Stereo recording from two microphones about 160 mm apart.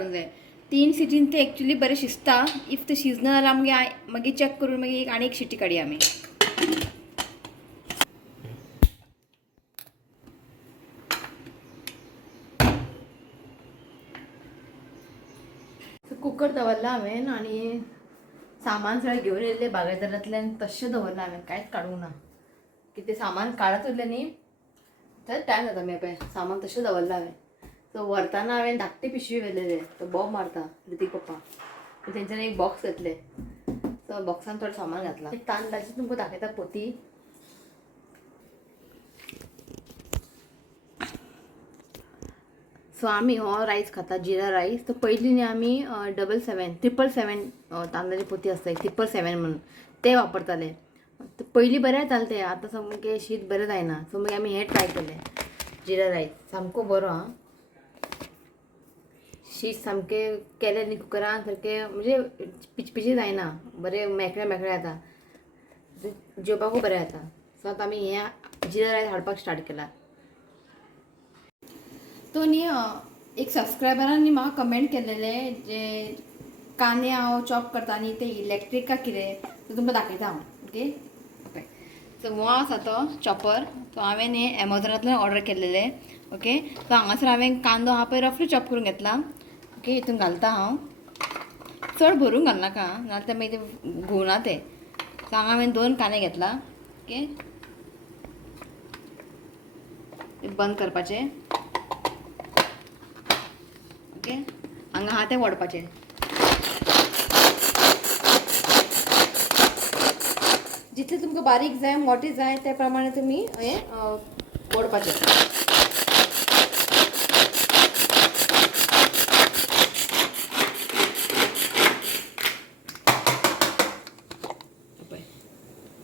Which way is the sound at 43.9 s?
Centre (ahead or behind).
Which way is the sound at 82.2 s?
60° left (ahead or behind).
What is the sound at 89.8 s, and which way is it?
A woman's voice, 90° left.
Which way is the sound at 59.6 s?
15° left (ahead or behind).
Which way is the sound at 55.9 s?
15° left (ahead or behind).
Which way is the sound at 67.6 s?
25° left (ahead or behind).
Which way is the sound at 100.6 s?
55° left (ahead or behind).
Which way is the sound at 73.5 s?
45° left (ahead or behind).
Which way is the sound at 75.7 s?
40° left (ahead or behind).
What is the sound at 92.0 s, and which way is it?
A woman's voice, 80° left.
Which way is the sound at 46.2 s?
15° left (ahead or behind).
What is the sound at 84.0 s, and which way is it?
A woman's voice, 65° left (ahead or behind).